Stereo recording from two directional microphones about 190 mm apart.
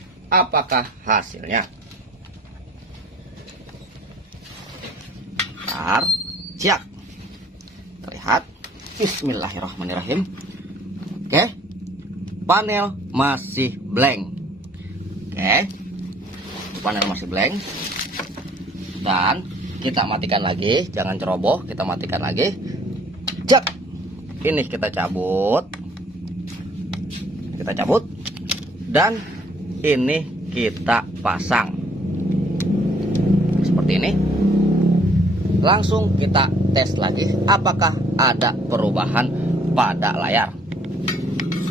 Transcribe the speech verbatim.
apakah hasilnya? Tar, siap. Terlihat. Bismillahirrahmanirrahim. Oke. Panel masih blank. Oke. Panel masih blank. Dan kita matikan lagi, jangan ceroboh, kita matikan lagi. Cek. Ini kita cabut. Kita cabut. Dan ini kita pasang. Seperti ini. Langsung kita tes lagi apakah ada perubahan pada layar.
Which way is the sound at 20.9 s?
10° right (ahead or behind).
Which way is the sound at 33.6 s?
Centre (ahead or behind).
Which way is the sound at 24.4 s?
10° right (ahead or behind).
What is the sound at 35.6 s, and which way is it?
Speech, 25° right (ahead or behind).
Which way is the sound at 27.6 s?
15° right (ahead or behind).